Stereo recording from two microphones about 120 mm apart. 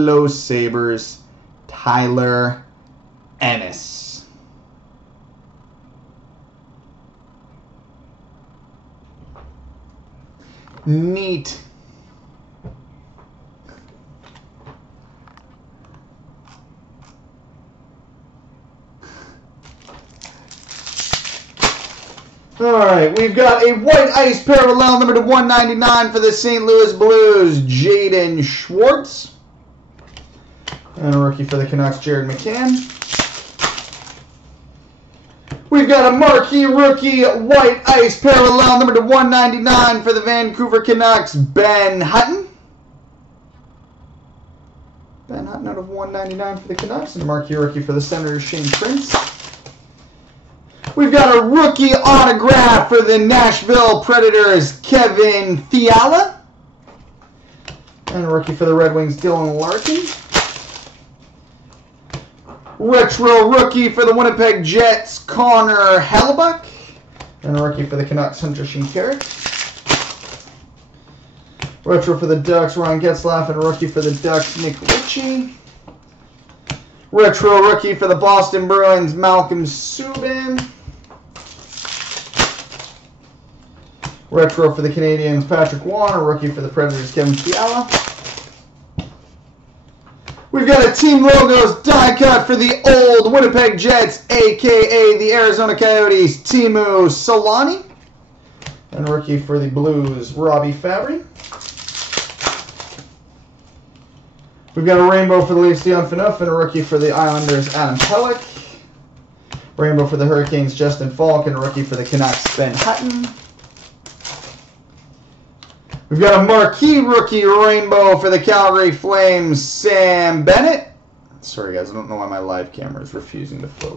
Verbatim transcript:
Buffalo Sabres, Tyler Ennis. Neat. All right, we've got a white ice parallel number to one ninety-nine for the Saint Louis Blues, Jaden Schwartz. And a rookie for the Canucks, Jared McCann. We've got a marquee rookie white ice parallel number to one ninety-nine for the Vancouver Canucks, Ben Hutton. Ben Hutton out of one ninety-nine for the Canucks, and a marquee rookie for the Senators, Shane Prince. We've got a rookie autograph for the Nashville Predators, Kevin Fiala. And a rookie for the Red Wings, Dylan Larkin. Retro rookie for the Winnipeg Jets, Connor Hellebuyck. And a rookie for the Canucks, Hunter Shinkaruk. Retro for the Ducks, Ron Getzlaf. And a rookie for the Ducks, Nick Ritchie. Retro rookie for the Boston Bruins, Malcolm Subban. Retro for the Canadiens, Patrick Wan. A rookie for the Predators, Kevin Fiala. We've got a Team Logos die cut for the old Winnipeg Jets, a k a the Arizona Coyotes, Teemu Solani. And a rookie for the Blues, Robbie Fabry. We've got a rainbow for the Leafs, Dion Phaneuf, and a rookie for the Islanders, Adam Pelech. Rainbow for the Hurricanes, Justin Falk, and a rookie for the Canucks, Ben Hutton. We've got a marquee rookie rainbow for the Calgary Flames, Sam Bennett. Sorry guys, I don't know why my live camera is refusing to focus.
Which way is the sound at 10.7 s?
30° right (ahead or behind).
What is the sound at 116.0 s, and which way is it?
Speech, 20° right (ahead or behind).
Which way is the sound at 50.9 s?
20° right (ahead or behind).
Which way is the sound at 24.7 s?
25° right (ahead or behind).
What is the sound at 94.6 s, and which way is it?
Speech, 30° right (ahead or behind).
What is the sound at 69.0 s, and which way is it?
Speech, 35° right (ahead or behind).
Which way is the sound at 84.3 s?
15° right (ahead or behind).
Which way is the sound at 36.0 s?
15° right (ahead or behind).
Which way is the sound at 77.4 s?
30° right (ahead or behind).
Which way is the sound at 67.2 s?
10° right (ahead or behind).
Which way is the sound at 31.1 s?
15° right (ahead or behind).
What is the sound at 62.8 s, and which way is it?
A man's voice, 25° right (ahead or behind).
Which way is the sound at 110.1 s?
15° right (ahead or behind).